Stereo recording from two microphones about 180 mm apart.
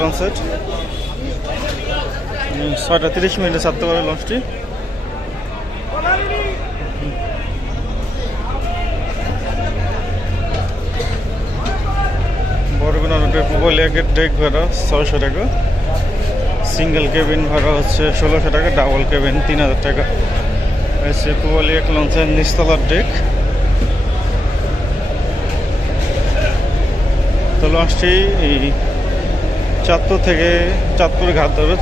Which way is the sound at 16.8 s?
10° right (ahead or behind).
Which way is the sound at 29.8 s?
10° right (ahead or behind).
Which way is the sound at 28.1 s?
15° right (ahead or behind).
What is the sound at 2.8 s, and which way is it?
Speech, 25° right (ahead or behind).